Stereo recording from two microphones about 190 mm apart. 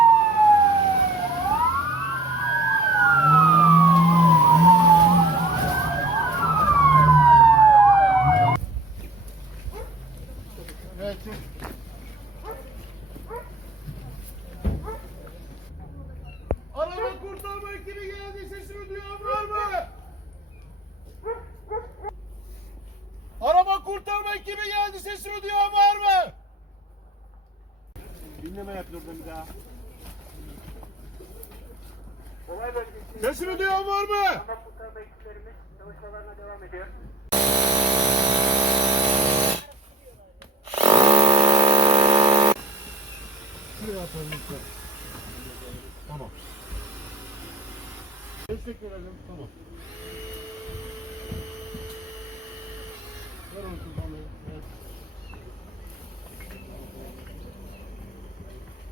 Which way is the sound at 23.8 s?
30° right (ahead or behind).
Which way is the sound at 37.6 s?
25° right (ahead or behind).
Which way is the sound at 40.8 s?
20° right (ahead or behind).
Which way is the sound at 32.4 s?
50° left (ahead or behind).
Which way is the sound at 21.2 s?
45° left (ahead or behind).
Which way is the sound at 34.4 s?
55° left (ahead or behind).